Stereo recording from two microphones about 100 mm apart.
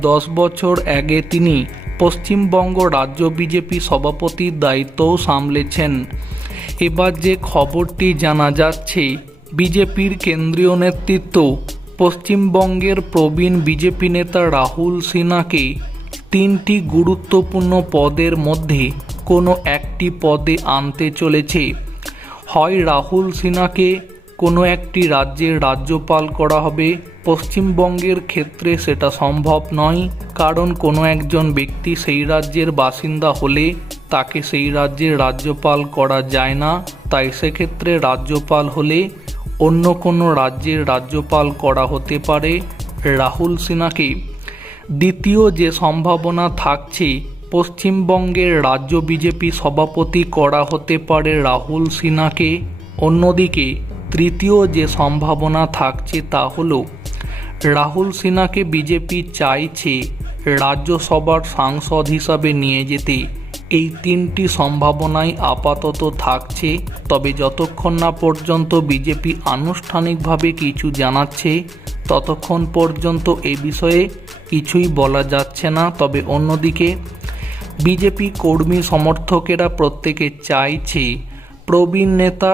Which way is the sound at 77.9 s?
20° right (ahead or behind).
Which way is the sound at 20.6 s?
15° right (ahead or behind).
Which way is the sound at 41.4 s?
20° right (ahead or behind).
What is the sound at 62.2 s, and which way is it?
Speech, 20° right (ahead or behind).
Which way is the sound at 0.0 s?
15° right (ahead or behind).